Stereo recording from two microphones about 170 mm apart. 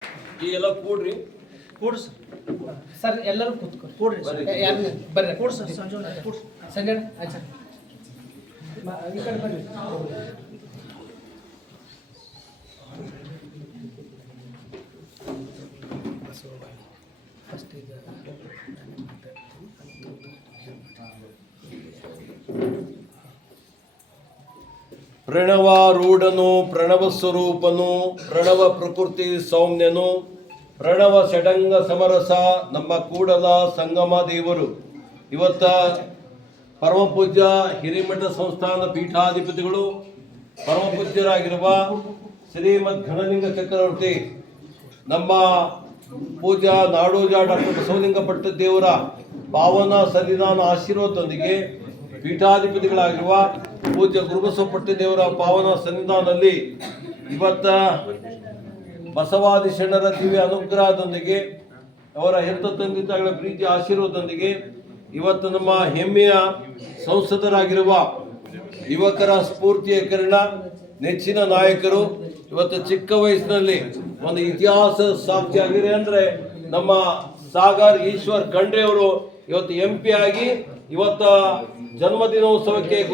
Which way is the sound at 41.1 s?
10° left (ahead or behind).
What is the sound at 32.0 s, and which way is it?
Speech, 20° right (ahead or behind).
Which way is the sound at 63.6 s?
10° right (ahead or behind).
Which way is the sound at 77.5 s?
10° left (ahead or behind).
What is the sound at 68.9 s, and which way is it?
A man's voice, 25° right (ahead or behind).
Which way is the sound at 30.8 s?
10° right (ahead or behind).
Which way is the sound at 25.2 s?
20° right (ahead or behind).